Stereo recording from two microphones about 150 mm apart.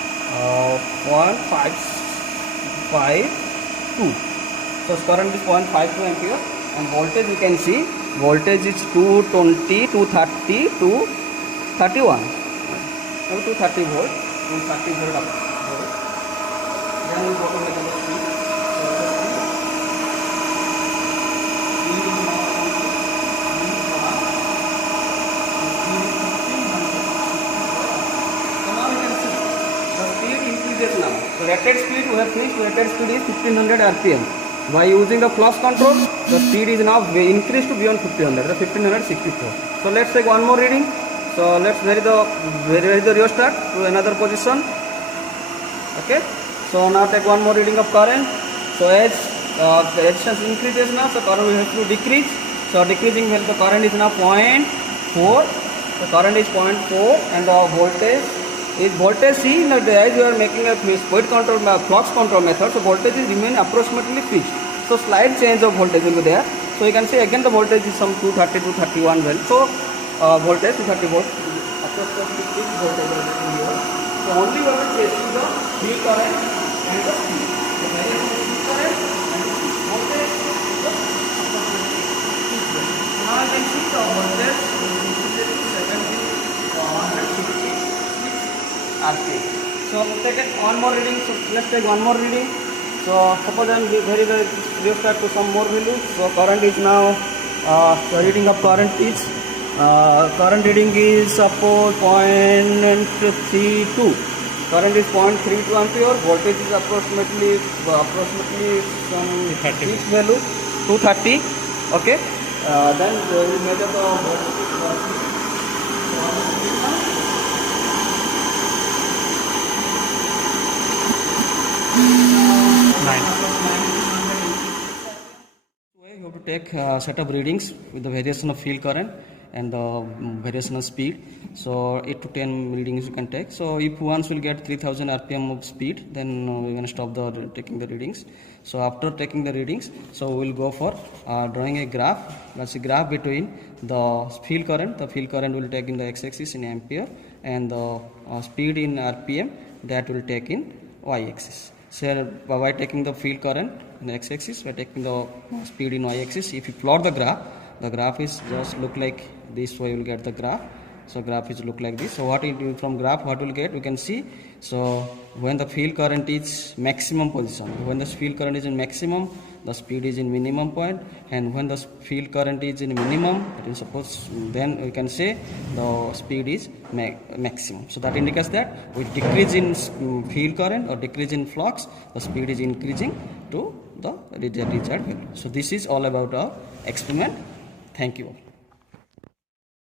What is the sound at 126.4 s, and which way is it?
Speech, 70° left (ahead or behind).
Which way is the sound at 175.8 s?
75° left (ahead or behind).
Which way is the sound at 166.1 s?
90° left.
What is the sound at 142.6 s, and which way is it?
A man's voice, 90° left.